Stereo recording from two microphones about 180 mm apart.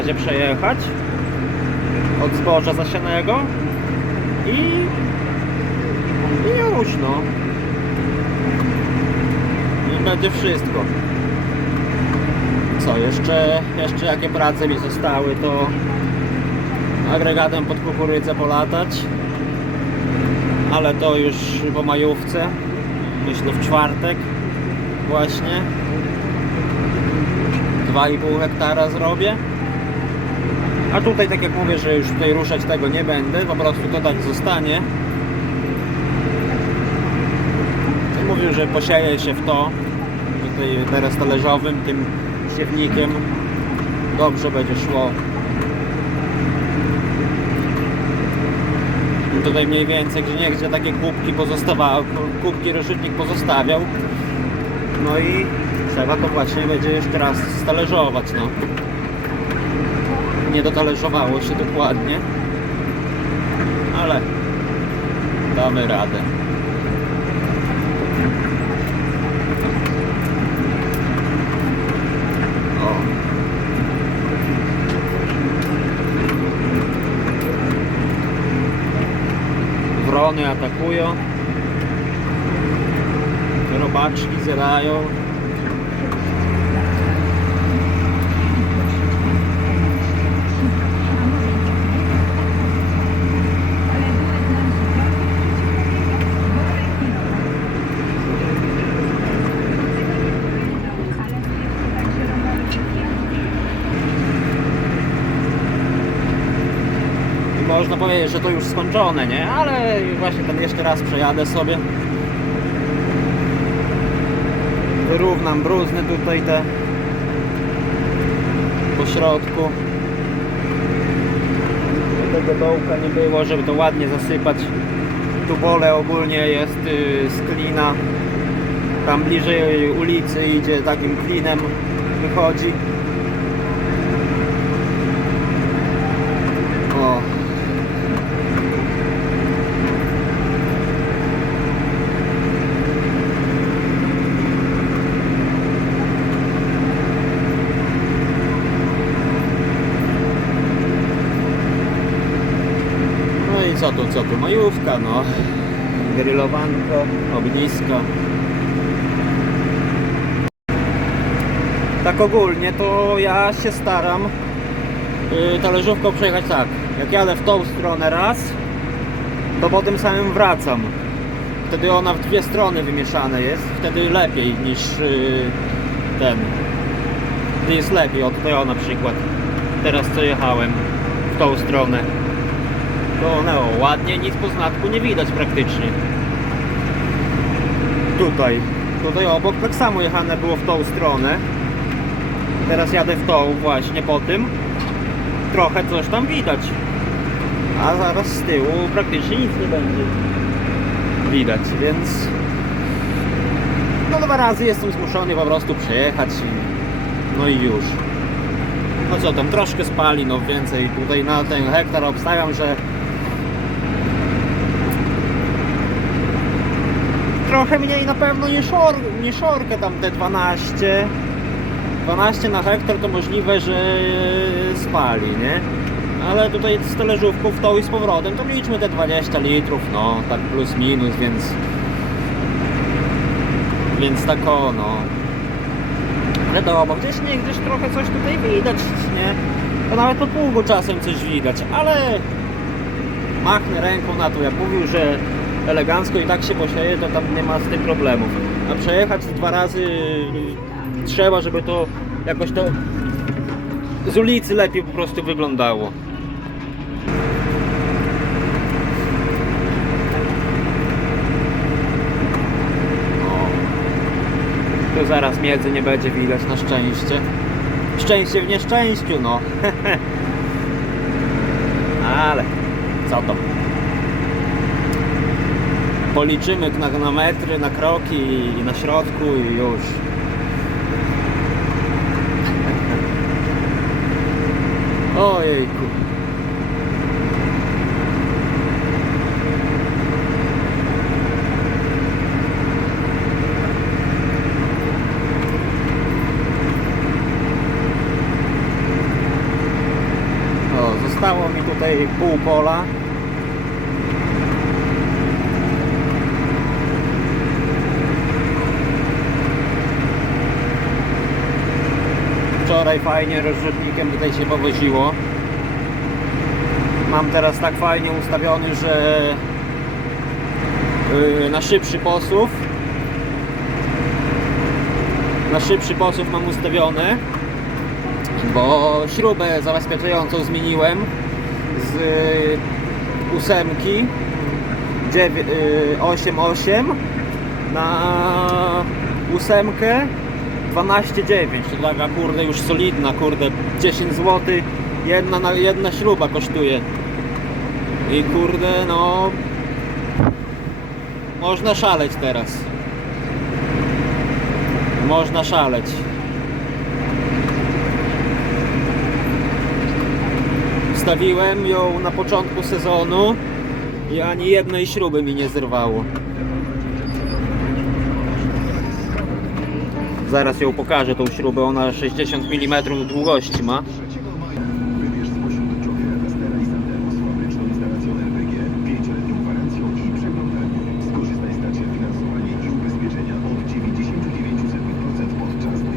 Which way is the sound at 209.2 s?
30° right (ahead or behind).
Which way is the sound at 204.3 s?
20° right (ahead or behind).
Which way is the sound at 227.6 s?
35° right (ahead or behind).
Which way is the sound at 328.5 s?
25° right (ahead or behind).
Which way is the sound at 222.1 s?
20° right (ahead or behind).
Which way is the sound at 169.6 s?
15° right (ahead or behind).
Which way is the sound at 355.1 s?
30° right (ahead or behind).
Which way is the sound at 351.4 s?
35° right (ahead or behind).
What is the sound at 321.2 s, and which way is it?
Speech, 30° right (ahead or behind).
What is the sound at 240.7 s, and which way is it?
Speech, 25° right (ahead or behind).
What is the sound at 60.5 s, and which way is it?
Speech, 20° right (ahead or behind).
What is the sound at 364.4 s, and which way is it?
Speech, 45° right (ahead or behind).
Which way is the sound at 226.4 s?
30° right (ahead or behind).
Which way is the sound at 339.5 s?
15° right (ahead or behind).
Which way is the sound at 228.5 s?
25° right (ahead or behind).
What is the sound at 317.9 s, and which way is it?
Speech, 15° right (ahead or behind).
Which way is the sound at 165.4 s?
30° right (ahead or behind).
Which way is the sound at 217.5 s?
10° right (ahead or behind).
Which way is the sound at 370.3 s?
15° right (ahead or behind).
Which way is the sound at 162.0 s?
15° right (ahead or behind).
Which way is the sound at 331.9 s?
20° right (ahead or behind).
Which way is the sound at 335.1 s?
20° right (ahead or behind).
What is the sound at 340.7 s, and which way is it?
Speech, 15° right (ahead or behind).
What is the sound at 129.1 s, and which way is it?
Speech, 10° right (ahead or behind).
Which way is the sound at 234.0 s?
30° right (ahead or behind).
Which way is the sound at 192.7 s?
15° right (ahead or behind).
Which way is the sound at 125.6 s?
15° right (ahead or behind).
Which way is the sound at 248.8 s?
25° right (ahead or behind).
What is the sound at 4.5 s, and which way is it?
Speech, 25° right (ahead or behind).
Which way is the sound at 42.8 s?
25° right (ahead or behind).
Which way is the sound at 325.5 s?
30° right (ahead or behind).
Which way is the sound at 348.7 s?
30° right (ahead or behind).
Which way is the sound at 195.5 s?
15° right (ahead or behind).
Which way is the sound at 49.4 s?
30° right (ahead or behind).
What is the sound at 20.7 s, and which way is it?
Speech, 35° right (ahead or behind).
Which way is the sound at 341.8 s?
30° right (ahead or behind).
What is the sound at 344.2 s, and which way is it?
Speech, 15° right (ahead or behind).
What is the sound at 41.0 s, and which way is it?
Speech, 25° right (ahead or behind).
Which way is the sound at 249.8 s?
35° right (ahead or behind).